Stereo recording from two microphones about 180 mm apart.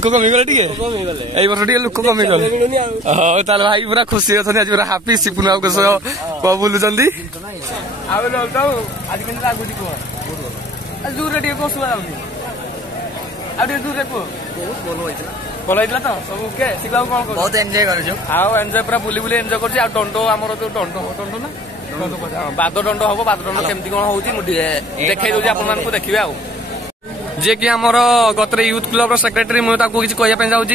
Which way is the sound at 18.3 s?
10° left (ahead or behind).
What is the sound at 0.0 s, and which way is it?
Speech, 40° right (ahead or behind).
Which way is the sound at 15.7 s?
15° left (ahead or behind).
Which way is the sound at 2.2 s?
30° right (ahead or behind).